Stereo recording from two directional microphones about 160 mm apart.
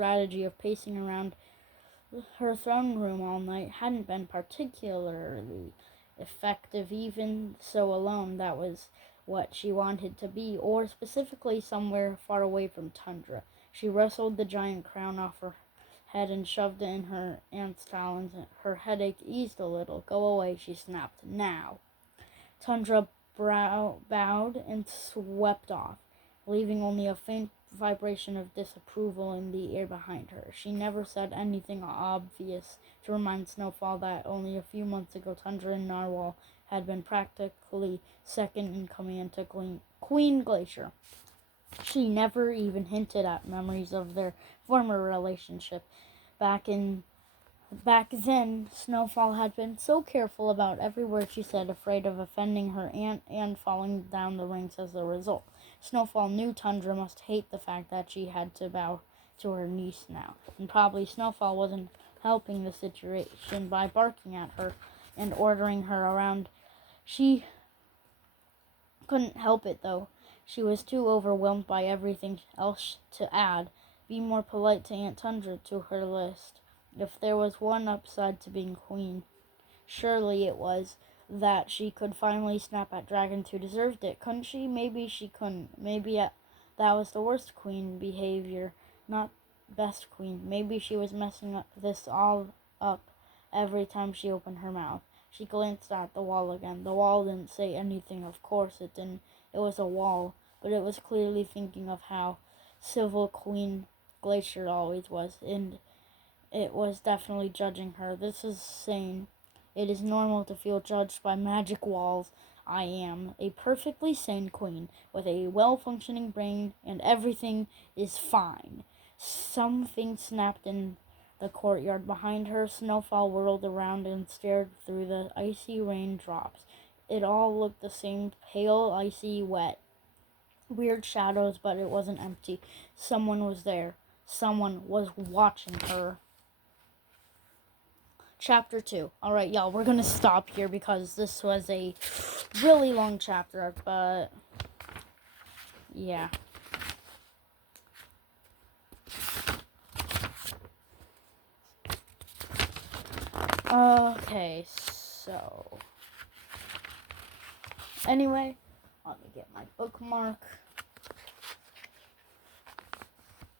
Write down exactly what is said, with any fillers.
strategy of pacing around her throne room all night hadn't been particularly effective. Even so alone, that was what she wanted to be, or specifically somewhere far away from Tundra. She wrestled the giant crown off her head and shoved it in her aunt's talons. Her headache eased a little. "Go away," she snapped. "Now." Tundra brow- bowed and swept off, leaving only a faint vibration of disapproval in the air behind her. She never said anything obvious to remind Snowfall that only a few months ago Tundra and Narwhal had been practically second in command to Queen Glacier. She never even hinted at memories of their former relationship. Back in back then, Snowfall had been so careful about every word she said, afraid of offending her aunt and falling down the ranks as a result. Snowfall knew Tundra must hate the fact that she had to bow to her niece now, and probably Snowfall wasn't helping the situation by barking at her and ordering her around. She couldn't help it, though. She was too overwhelmed by everything else to add, "Be more polite to Aunt Tundra" to her list. If there was one upside to being queen, surely it was that she could finally snap at dragons who deserved it. Couldn't she? Maybe she couldn't. Maybe that was the worst queen behavior, not best queen. Maybe she was messing up this all up every time she opened her mouth. She glanced at the wall again. The wall didn't say anything. Of course it didn't. It was a wall, but it was clearly thinking of how civil Queen Glacier always was, and it was definitely judging her. This is sane. It is normal to feel judged by magic walls. I am a perfectly sane queen with a well-functioning brain, and everything is fine. Something snapped in the courtyard behind her. Snowfall whirled around and stared through the icy raindrops. It all looked the same, pale, icy, wet. Weird shadows, but it wasn't empty. Someone was there. Someone was watching her. Chapter two. Alright, y'all, we're gonna stop here because this was a really long chapter, but yeah. Okay, so anyway, let me get my bookmark.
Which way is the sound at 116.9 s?
45° right (ahead or behind).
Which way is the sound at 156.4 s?
40° right (ahead or behind).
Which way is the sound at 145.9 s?
45° right (ahead or behind).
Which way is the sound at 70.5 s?
40° right (ahead or behind).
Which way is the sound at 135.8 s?
55° right (ahead or behind).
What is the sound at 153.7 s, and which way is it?
Speech, 45° right (ahead or behind).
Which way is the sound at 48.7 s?
40° right (ahead or behind).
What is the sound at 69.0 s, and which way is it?
Speech, 40° right (ahead or behind).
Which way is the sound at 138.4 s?
50° right (ahead or behind).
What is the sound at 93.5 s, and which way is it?
Speech, 45° right (ahead or behind).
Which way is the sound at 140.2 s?
45° right (ahead or behind).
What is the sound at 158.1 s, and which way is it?
A woman's voice, 45° right (ahead or behind).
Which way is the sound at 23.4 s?
45° right (ahead or behind).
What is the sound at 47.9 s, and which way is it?
Speech, 50° right (ahead or behind).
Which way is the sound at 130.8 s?
45° right (ahead or behind).